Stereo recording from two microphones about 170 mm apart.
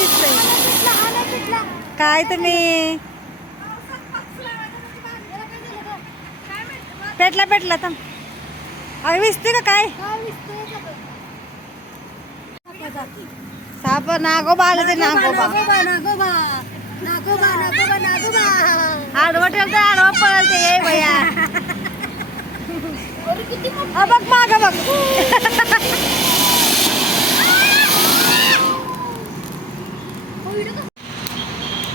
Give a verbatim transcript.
काय तुम्ही पेटला पेटला तर अरे विसते का काय साप नागोबा आलं ते नागोबा नागोबा नागोबा नागोबा नागोबा आडवा ठेवते आडवा पळते ये भैया बघ माग बघ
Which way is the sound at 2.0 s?
15° left (ahead or behind).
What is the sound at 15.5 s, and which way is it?
Speech, 60° left (ahead or behind).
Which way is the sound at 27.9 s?
Centre (ahead or behind).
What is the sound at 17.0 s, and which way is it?
Baby cry, 55° left (ahead or behind).